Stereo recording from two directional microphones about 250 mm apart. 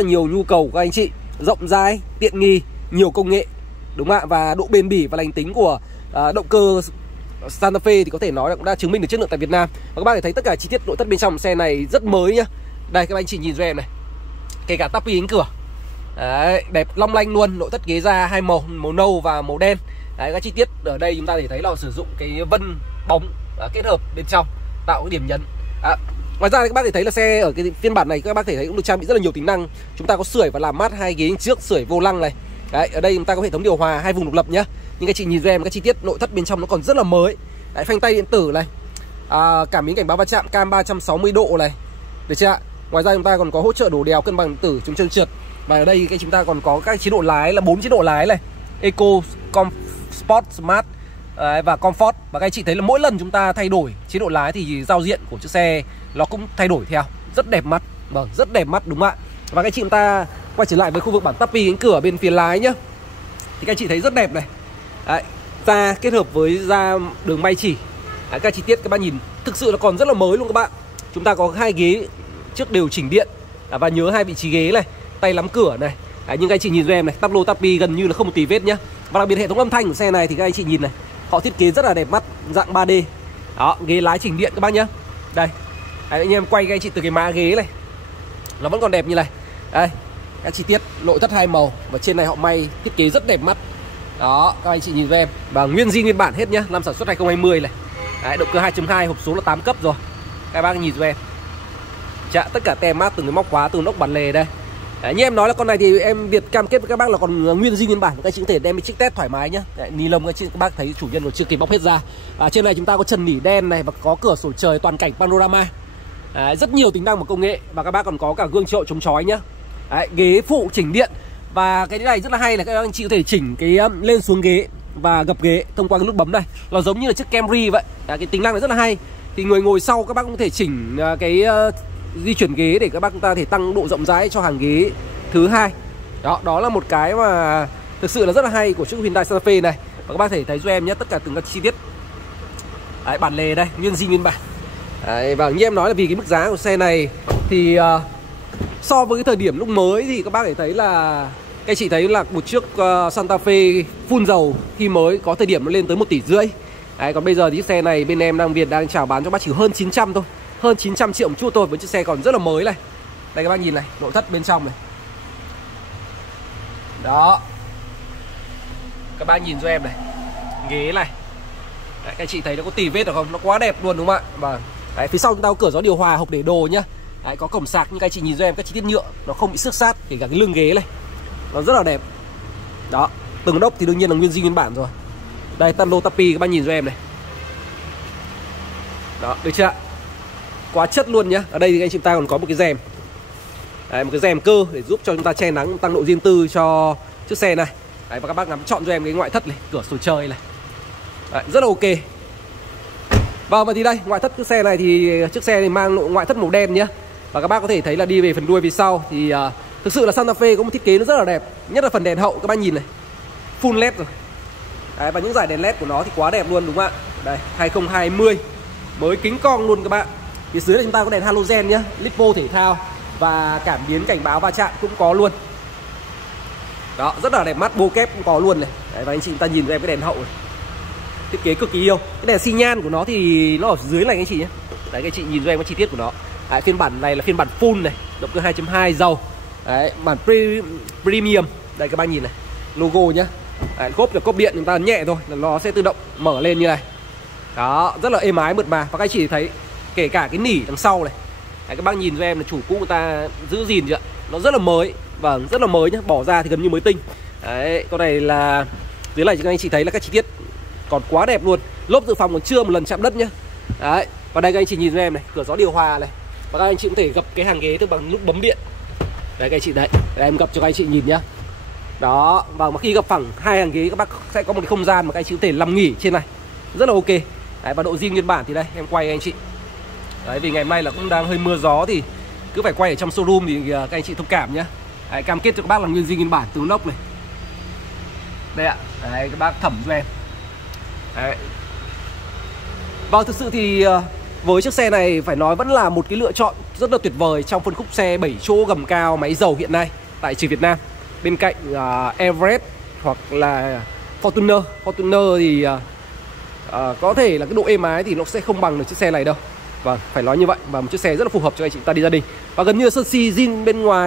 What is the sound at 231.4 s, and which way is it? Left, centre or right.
Speech, centre.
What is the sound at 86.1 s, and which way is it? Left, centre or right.
A man's voice, centre.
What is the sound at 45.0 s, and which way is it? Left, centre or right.
Speech, centre.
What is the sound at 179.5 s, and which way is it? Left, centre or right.
Speech, centre.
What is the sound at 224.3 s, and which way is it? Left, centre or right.
Speech, centre.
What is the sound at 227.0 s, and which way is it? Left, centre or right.
Speech, centre.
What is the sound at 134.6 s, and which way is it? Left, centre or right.
Speech, centre.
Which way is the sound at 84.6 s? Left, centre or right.
Centre.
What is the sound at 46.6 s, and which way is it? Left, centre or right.
Speech, centre.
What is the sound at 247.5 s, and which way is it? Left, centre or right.
Speech, centre.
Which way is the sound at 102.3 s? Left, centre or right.
Centre.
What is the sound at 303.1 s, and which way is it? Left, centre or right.
Speech, centre.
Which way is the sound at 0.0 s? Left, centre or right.
Centre.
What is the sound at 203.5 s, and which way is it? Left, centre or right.
A man's voice, centre.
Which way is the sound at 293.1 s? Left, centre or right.
Centre.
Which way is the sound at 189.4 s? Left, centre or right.
Centre.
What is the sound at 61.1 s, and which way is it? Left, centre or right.
Speech, centre.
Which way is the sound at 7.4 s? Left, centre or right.
Centre.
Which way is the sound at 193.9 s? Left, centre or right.
Centre.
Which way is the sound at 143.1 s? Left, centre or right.
Centre.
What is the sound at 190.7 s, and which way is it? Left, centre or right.
Speech, centre.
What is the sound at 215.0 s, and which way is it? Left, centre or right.
A man's voice, centre.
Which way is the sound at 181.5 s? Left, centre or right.
Centre.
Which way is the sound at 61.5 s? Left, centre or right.
Centre.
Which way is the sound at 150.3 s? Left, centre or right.
Centre.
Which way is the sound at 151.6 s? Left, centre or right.
Centre.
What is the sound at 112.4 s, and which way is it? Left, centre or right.
A man's voice, right.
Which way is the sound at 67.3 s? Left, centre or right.
Centre.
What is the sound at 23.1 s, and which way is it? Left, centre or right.
Speech, centre.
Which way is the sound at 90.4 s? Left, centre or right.
Centre.